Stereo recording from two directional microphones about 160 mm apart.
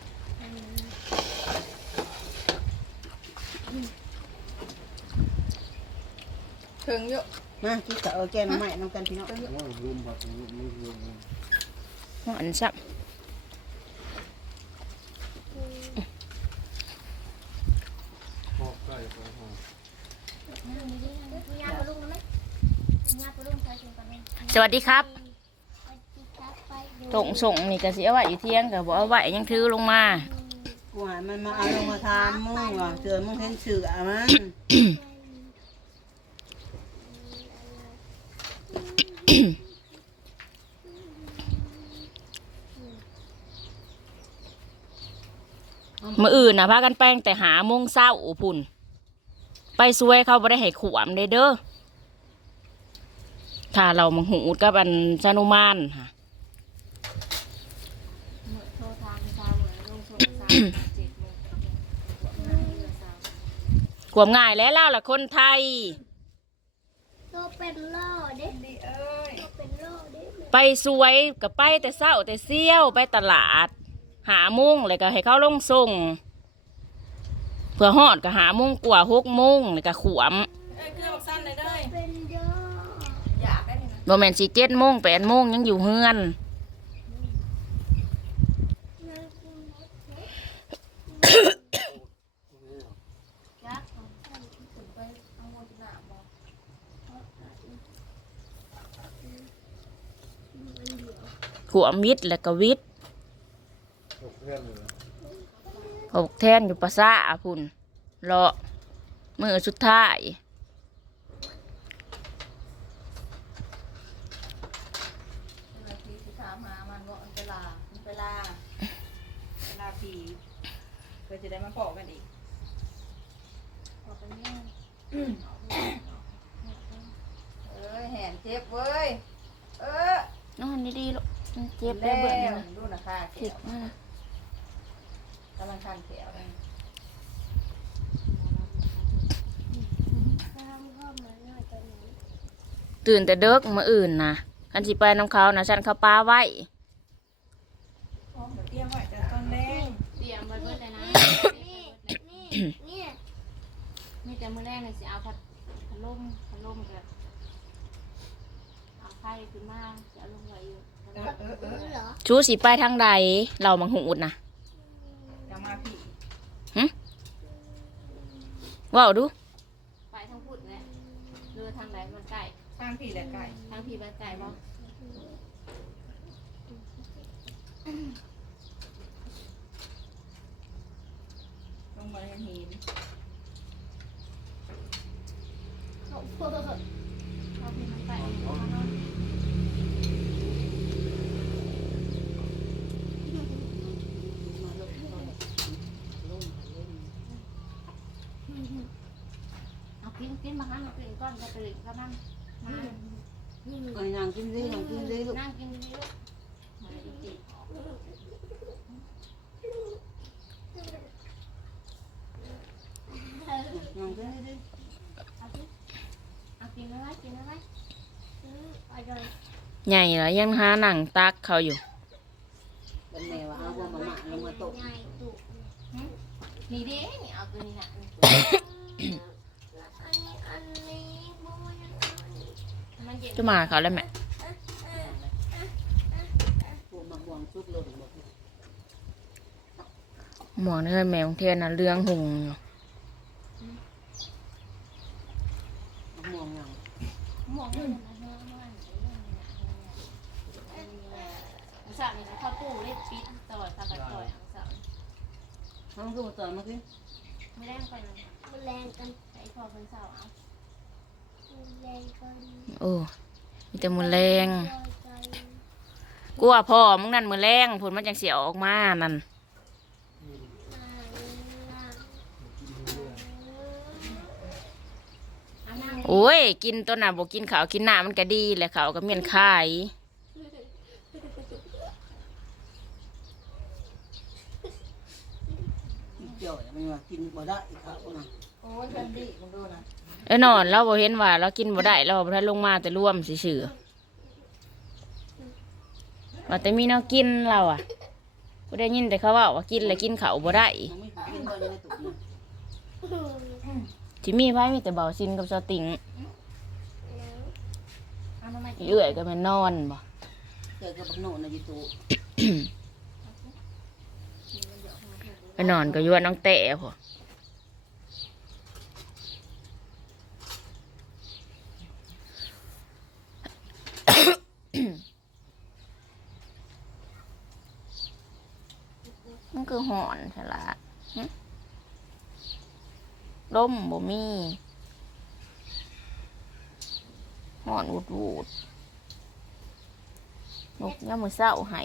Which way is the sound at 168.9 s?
30° right (ahead or behind).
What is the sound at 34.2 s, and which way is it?
Speech, 45° right (ahead or behind).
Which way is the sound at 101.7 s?
35° right (ahead or behind).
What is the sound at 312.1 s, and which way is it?
Bird, 40° right (ahead or behind).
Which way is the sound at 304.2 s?
35° right (ahead or behind).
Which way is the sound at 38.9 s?
50° right (ahead or behind).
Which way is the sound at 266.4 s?
Centre (ahead or behind).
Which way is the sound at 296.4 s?
30° right (ahead or behind).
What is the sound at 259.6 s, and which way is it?
Speech, 35° right (ahead or behind).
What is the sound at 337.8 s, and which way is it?
Speech, 15° left (ahead or behind).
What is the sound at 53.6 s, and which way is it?
Speech, 40° right (ahead or behind).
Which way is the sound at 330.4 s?
20° left (ahead or behind).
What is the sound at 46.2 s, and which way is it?
Speech, 40° right (ahead or behind).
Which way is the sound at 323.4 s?
25° right (ahead or behind).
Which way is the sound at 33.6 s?
15° right (ahead or behind).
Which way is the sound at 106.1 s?
20° right (ahead or behind).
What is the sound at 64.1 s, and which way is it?
Speech, 35° right (ahead or behind).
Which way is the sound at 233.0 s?
25° right (ahead or behind).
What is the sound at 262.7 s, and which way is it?
A woman's voice, 20° right (ahead or behind).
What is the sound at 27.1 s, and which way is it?
Speech, 20° right (ahead or behind).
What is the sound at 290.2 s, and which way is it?
Speech, 30° right (ahead or behind).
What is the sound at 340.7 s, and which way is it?
Speech, 15° left (ahead or behind).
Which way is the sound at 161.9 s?
30° right (ahead or behind).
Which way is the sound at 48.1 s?
45° right (ahead or behind).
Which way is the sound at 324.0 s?
15° right (ahead or behind).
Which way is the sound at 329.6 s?
15° left (ahead or behind).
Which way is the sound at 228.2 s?
30° right (ahead or behind).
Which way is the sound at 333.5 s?
10° right (ahead or behind).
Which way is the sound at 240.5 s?
20° right (ahead or behind).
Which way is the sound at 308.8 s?
30° right (ahead or behind).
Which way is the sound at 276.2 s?
20° right (ahead or behind).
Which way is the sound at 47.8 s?
25° right (ahead or behind).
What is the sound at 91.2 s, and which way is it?
Cough, 35° right (ahead or behind).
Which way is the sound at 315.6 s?
20° right (ahead or behind).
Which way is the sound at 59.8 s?
30° right (ahead or behind).